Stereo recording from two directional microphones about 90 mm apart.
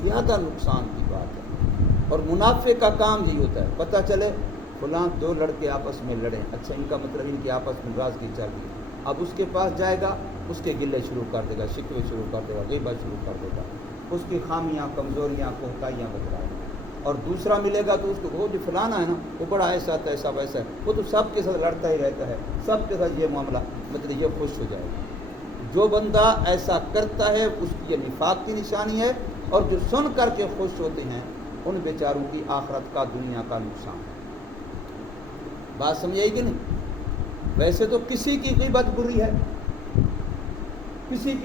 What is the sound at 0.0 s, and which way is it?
A man's voice, 50° right (ahead or behind).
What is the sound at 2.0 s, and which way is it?
A man's voice, 50° right (ahead or behind).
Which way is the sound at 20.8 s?
45° right (ahead or behind).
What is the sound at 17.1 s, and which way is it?
A man's voice, 45° right (ahead or behind).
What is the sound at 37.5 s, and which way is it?
A man's voice, 50° right (ahead or behind).